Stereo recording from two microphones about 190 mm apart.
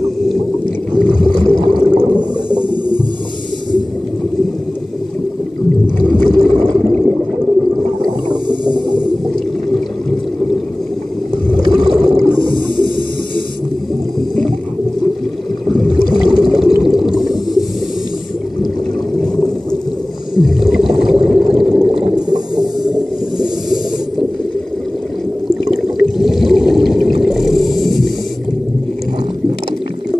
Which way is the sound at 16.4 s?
Centre (ahead or behind).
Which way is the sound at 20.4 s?
Centre (ahead or behind).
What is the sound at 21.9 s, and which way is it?
Snort, 20° right (ahead or behind).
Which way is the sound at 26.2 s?
Centre (ahead or behind).